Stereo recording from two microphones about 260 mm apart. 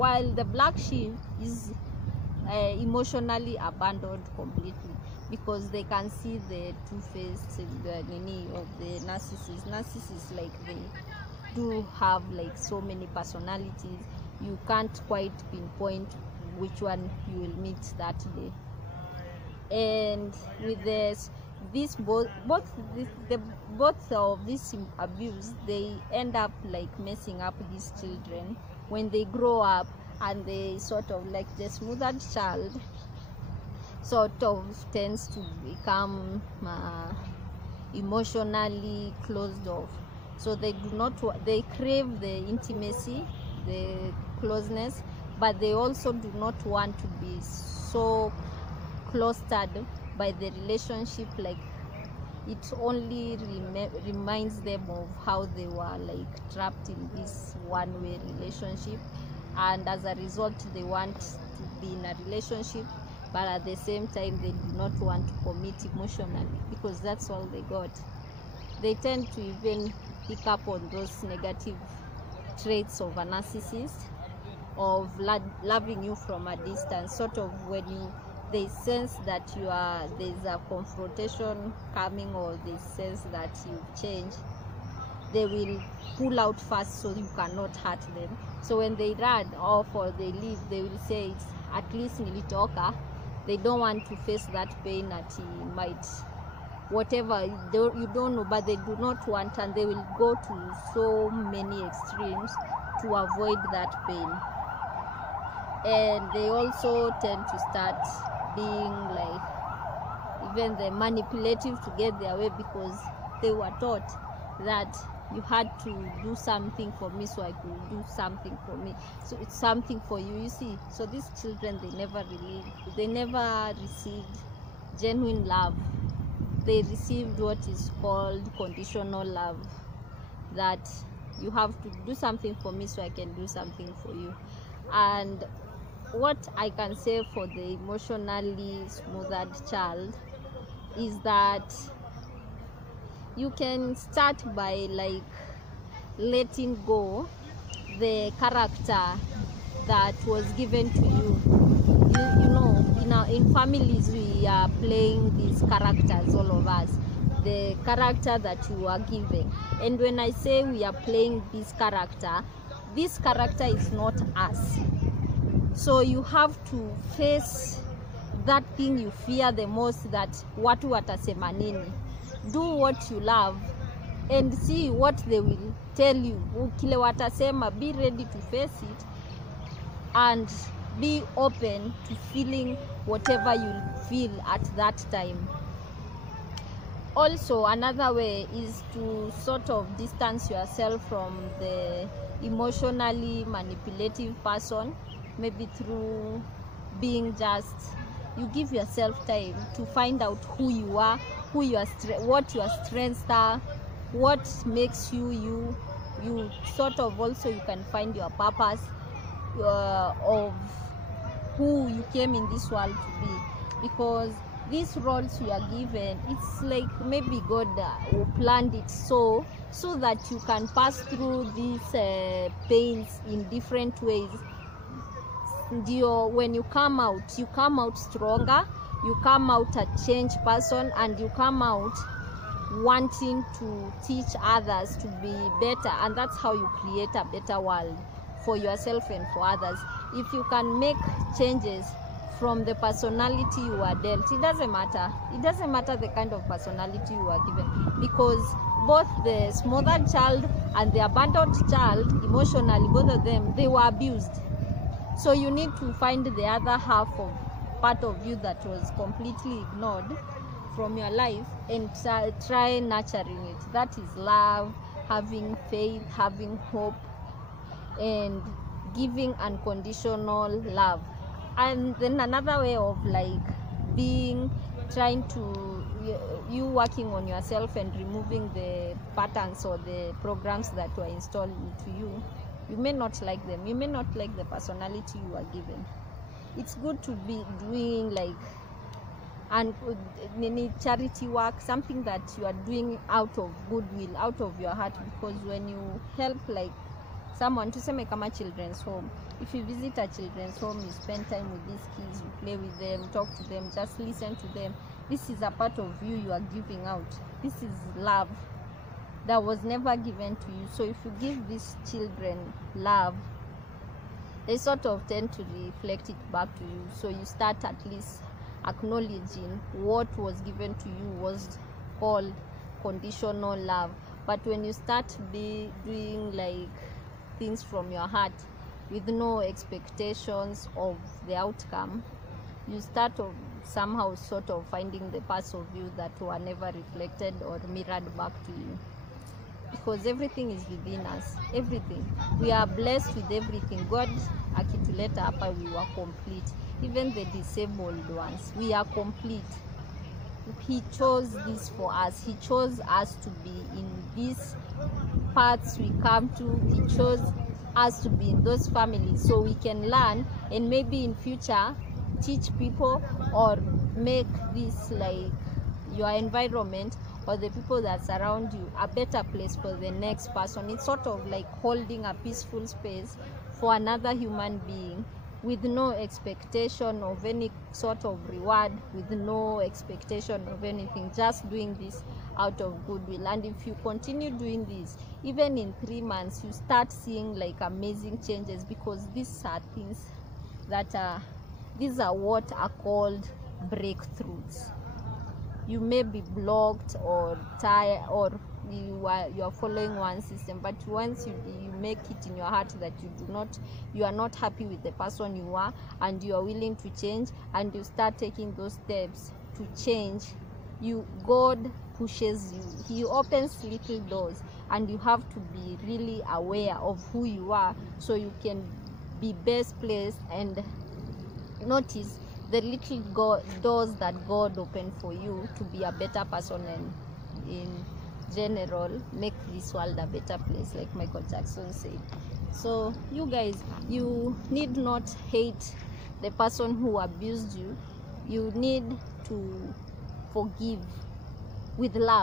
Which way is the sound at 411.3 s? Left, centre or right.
Centre.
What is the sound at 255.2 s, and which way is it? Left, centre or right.
Speech, centre.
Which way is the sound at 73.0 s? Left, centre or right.
Left.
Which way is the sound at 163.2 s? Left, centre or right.
Left.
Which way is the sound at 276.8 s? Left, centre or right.
Centre.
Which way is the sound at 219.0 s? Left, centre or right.
Centre.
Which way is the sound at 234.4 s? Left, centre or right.
Left.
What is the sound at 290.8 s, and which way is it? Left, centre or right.
Speech, left.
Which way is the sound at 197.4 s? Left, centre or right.
Left.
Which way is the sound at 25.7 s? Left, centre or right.
Left.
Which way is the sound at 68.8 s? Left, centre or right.
Left.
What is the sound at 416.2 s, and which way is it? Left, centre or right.
A woman's voice, centre.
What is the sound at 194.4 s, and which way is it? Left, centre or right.
Speech, centre.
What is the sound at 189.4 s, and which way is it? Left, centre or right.
Speech, left.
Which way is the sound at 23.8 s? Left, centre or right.
Left.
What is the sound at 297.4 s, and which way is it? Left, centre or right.
Speech, centre.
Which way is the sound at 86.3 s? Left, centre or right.
Left.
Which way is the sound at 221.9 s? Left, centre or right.
Left.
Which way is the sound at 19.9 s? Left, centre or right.
Left.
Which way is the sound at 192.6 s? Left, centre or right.
Left.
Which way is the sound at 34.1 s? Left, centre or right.
Centre.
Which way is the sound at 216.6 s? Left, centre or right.
Left.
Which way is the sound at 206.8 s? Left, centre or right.
Left.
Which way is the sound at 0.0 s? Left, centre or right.
Left.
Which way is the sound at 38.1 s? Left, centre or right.
Centre.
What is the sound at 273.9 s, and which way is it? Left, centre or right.
Speech, centre.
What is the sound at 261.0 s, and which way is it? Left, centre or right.
Speech, left.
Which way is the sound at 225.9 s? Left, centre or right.
Centre.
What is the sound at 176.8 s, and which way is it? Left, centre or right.
Speech, centre.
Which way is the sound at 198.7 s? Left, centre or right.
Left.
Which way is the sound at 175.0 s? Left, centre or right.
Centre.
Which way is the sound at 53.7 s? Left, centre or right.
Left.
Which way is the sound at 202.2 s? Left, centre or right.
Left.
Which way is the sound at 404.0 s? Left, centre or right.
Centre.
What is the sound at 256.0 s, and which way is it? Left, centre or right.
Speech, left.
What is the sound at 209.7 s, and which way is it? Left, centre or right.
A woman's voice, centre.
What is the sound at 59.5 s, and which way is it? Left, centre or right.
Speech, left.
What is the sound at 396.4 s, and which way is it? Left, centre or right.
A woman's voice, centre.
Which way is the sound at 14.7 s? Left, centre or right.
Left.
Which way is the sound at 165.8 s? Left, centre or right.
Left.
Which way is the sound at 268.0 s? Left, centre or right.
Centre.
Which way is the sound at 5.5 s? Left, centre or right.
Left.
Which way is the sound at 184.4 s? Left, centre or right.
Left.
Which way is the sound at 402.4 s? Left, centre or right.
Centre.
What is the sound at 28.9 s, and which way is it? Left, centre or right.
Speech, centre.